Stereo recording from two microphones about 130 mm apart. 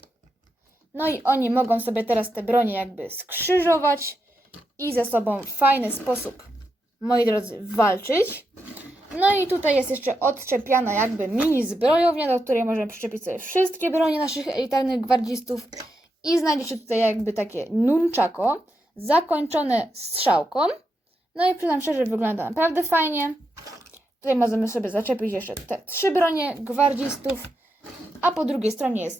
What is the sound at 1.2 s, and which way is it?
A woman's voice, 15° right (ahead or behind).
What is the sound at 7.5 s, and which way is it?
A woman's voice, 20° left (ahead or behind).